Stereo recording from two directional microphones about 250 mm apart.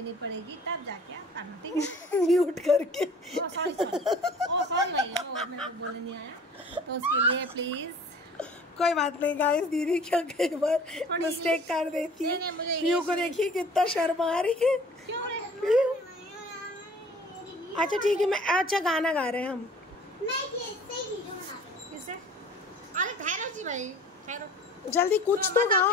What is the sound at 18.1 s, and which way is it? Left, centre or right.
Speech, centre.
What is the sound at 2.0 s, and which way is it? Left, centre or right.
A woman's voice, centre.